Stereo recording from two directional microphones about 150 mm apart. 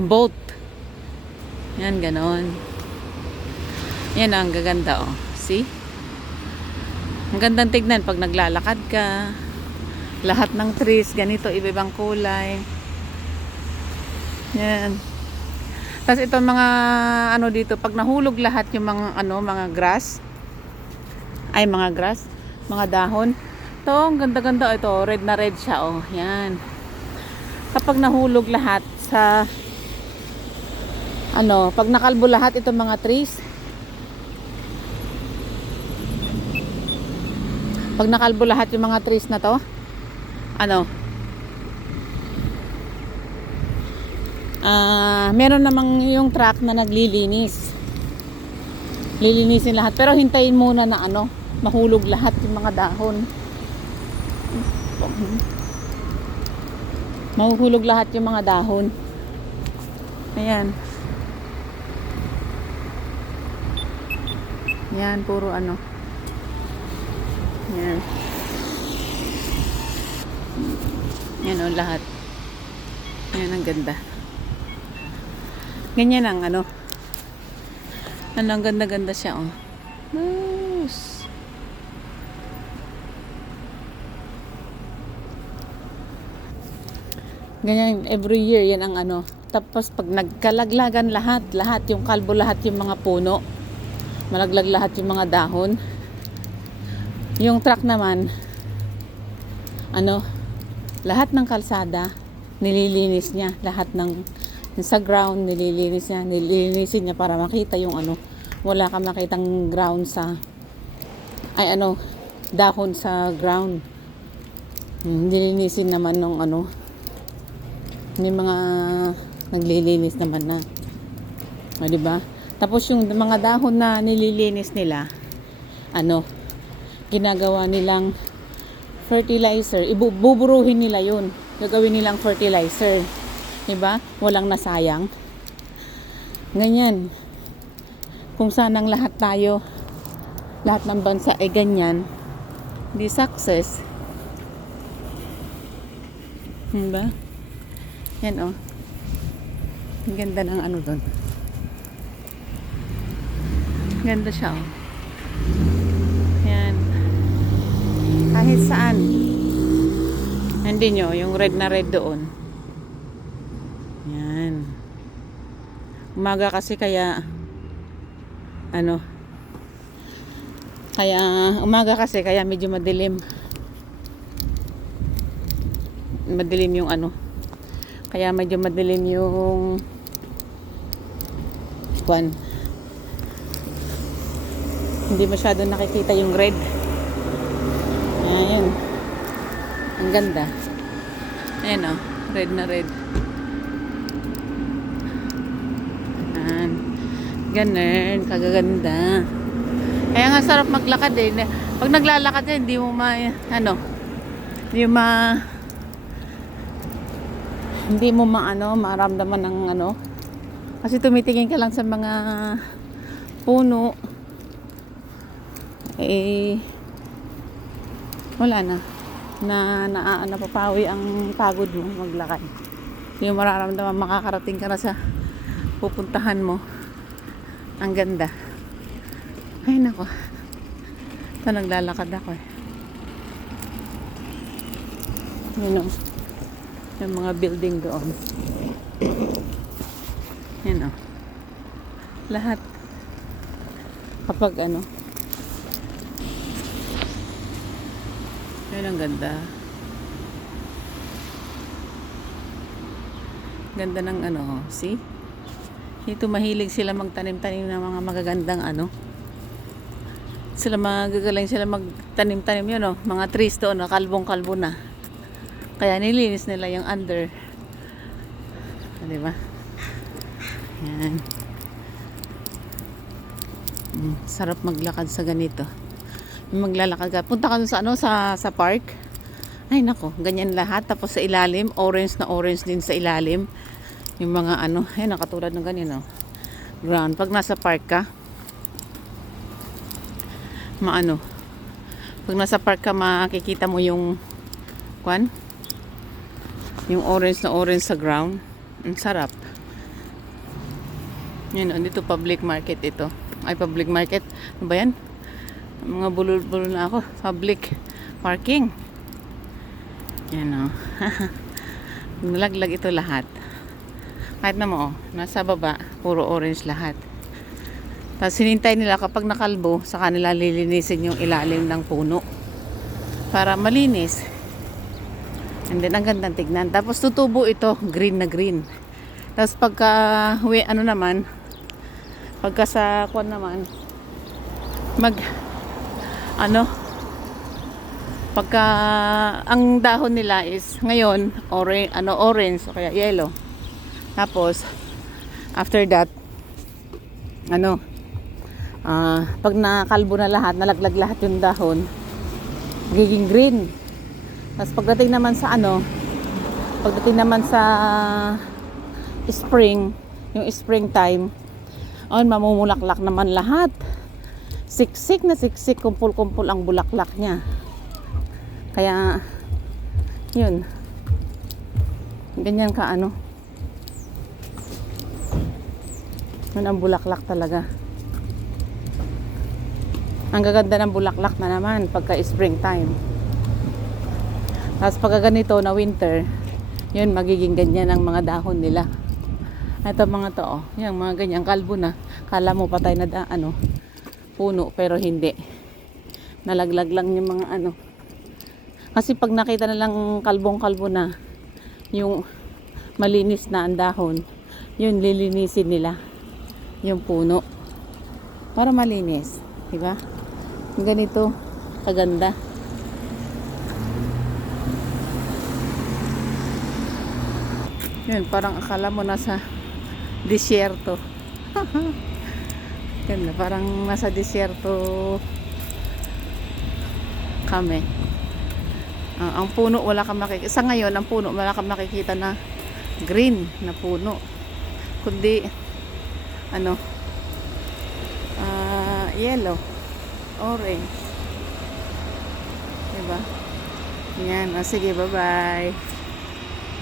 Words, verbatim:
boat. Yan, ganon. Yan ang gaganda, oh. See? Ang gandang tignan pag naglalakad ka. Lahat ng trees, ganito, iba-ibang kulay. Yan. Tapos ito mga, ano dito, pag nahulog lahat yung mga, ano, mga grass. Ay, mga grass. Mga dahon. Ito, ang ganda-ganda. Ito, red na red siya, oh. Yan. Kapag nahulog lahat sa, ano, pag nakalbo lahat itong mga trees, pag nakalbo lahat yung mga trees na to, ano, ah, uh, meron namang yung truck na naglilinis, lilinisin lahat, pero hintayin muna na ano, mahulog lahat yung mga dahon, mahuhulog lahat yung mga dahon. Ayan. Yan, puro ano. Yan. Yan o, lahat. Yan, ang ganda. Ganyan ang ano. Ano, ang ganda-ganda siya, o. Nice. Ganyan, every year, yan ang ano. Tapos, pag nagkalaglagan lahat, lahat, yung kalbo, lahat yung mga puno, malaglag lahat yung mga dahon. Yung truck naman, ano, lahat ng kalsada, nililinis niya. Lahat ng, sa ground, nililinis niya. Nililinisin niya para makita yung ano, wala kang makitang ground sa, ay ano, dahon sa ground. Nililinisin naman ng ano, may mga naglilinis naman na. O, diba? Tapos yung mga dahon na nililinis nila, ano, ginagawa nilang fertilizer. Ibuburuhin nila yun. Gagawin nilang fertilizer. Diba? Walang nasayang. Ganyan. Kung sanang lahat tayo, lahat ng bansa ay ganyan, di success. Diba? Yan, oh. Ang ganda ng ano doon. Ganda siya, oh. Yan. Kahit saan. Hindi nyo, yung red na red doon. Yan. Umaga kasi kaya, ano, kaya, umaga kasi kaya medyo madilim. Madilim yung ano. Kaya medyo madilim yung kwan. Hindi masyado nakikita yung red. Ayan. Ang ganda. Ayan, oh. Red na red. Ayan. Ganun. Kagaganda. Kaya nga sarap maglakad eh. Pag naglalakad eh, hindi mo ma, ano, hindi mo ma, hindi mo maano, maramdaman ng ano. Kasi tumitingin ka lang sa mga puno. Eh, wala na. Na, na napapawi ang pagod mo maglakad. Yung mararamdaman, makakarating ka na sa pupuntahan mo. Ang ganda. Ay, nako. Ito, naglalakad ako eh. Yun o. Yung mga building doon. Yan o. Lahat. Kapag ano. Ayun, ang ganda. Ganda ng ano, see? Dito mahilig sila magtanim-tanim ng mga magagandang ano. Sila magagaling sila magtanim-tanim yun, oh. Mga trees doon, oh, kalbong-kalbo na. Kaya nilinis nila yung under. Diba? Yan. Mm, sarap maglakad sa ganito. Maglalakad ka. Punta ka dun sa ano, sa, sa park. Ay nako, ganyan lahat. Tapos sa ilalim, orange na orange din sa ilalim. Yung mga ano, ay nakatulad ng ganyan, oh. Ground. Pag nasa park ka, maano, pag nasa park ka, makikita mo yung kwan, yung orange na orange sa ground. Ang sarap. Yan, oh, dito public market ito. Ay, public market. Ano ba yan? Mga bulol-bulol na ako. Public parking. Yan, oh. Nalaglag ito lahat. Kahit na mo, oh, nasa baba, puro orange lahat. Tapos hinintay nila kapag nakalbo, sa kanila lilinisin yung ilalim ng puno. Para malinis. And then, ang gandang tignan. Tapos tutubo ito, green na green. Tapos pagka, we, ano naman, pagka sa kwan naman, mag, ano, pagka, ang dahon nila is, ngayon, orange, ano, orange, o kaya yellow. Tapos, after that, ano, uh, pag nakalbo na lahat, nalaglag lahat yung dahon, magiging green. Tapos pagdating naman sa ano, pagdating naman sa spring, yung springtime, on mamumulaklak naman lahat. Siksik na siksik, kumpul-kumpul ang bulaklak niya. Kaya, yun. Ganyan ka ano. Yun ang bulaklak talaga. Ang gaganda ng bulaklak na naman pagka springtime. Tapos pagka ganito na winter, yun magiging ganyan ang mga dahon nila. Ito mga to, oh, yung mga ganyan kalbo na. Kala mo patay na da, ano, puno, pero hindi. Nalaglag lang yung mga ano. Kasi pag nakita na lang kalbong-kalbo na, yung malinis na ang dahon, yun lilinisin nila yung puno para malinis, diba? Ganito kaganda. Yun, parang akala mo nasa disyerto. Yun, parang nasa disyerto kami. Uh, ang puno wala kang makikita. Sa ngayon, ang puno wala kang makikita na green na puno. Kundi ano, uh, yellow, orange. Diba? Yan. O, sige, bye-bye.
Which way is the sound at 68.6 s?
40° left (ahead or behind).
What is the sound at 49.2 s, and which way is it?
Speech, 35° left (ahead or behind).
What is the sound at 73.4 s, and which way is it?
A woman's voice, centre (ahead or behind).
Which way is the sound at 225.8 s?
10° left (ahead or behind).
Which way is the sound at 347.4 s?
10° right (ahead or behind).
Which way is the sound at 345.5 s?
15° left (ahead or behind).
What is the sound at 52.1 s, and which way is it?
Speech, 30° left (ahead or behind).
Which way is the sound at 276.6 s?
15° left (ahead or behind).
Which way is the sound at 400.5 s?
35° left (ahead or behind).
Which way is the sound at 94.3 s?
25° left (ahead or behind).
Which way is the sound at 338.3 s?
15° left (ahead or behind).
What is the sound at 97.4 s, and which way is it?
A woman's voice, 25° left (ahead or behind).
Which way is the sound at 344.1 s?
20° left (ahead or behind).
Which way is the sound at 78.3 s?
Centre (ahead or behind).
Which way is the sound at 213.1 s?
35° left (ahead or behind).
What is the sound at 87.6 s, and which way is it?
Speech, 30° left (ahead or behind).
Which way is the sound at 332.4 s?
Centre (ahead or behind).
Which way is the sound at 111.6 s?
30° left (ahead or behind).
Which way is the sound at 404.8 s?
10° left (ahead or behind).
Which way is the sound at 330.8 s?
10° left (ahead or behind).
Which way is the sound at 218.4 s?
35° left (ahead or behind).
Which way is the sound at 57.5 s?
50° left (ahead or behind).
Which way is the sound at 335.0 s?
20° left (ahead or behind).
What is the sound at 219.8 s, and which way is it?
Speech, 25° left (ahead or behind).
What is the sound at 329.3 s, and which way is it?
A woman's voice, 25° left (ahead or behind).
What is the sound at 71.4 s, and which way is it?
A woman's voice, 5° right (ahead or behind).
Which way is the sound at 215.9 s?
40° left (ahead or behind).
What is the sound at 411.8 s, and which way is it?
Speech, 40° left (ahead or behind).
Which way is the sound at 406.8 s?
25° left (ahead or behind).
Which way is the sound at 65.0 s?
15° left (ahead or behind).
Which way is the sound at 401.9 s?
10° left (ahead or behind).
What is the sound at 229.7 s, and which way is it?
Speech, 25° left (ahead or behind).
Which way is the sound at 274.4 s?
20° left (ahead or behind).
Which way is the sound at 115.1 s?
35° left (ahead or behind).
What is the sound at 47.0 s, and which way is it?
Speech, 30° left (ahead or behind).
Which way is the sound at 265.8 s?
10° left (ahead or behind).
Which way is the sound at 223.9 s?
40° left (ahead or behind).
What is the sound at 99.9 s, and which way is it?
A woman's voice, 35° left (ahead or behind).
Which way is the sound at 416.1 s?
Centre (ahead or behind).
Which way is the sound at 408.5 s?
35° left (ahead or behind).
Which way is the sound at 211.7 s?
30° left (ahead or behind).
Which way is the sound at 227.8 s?
5° left (ahead or behind).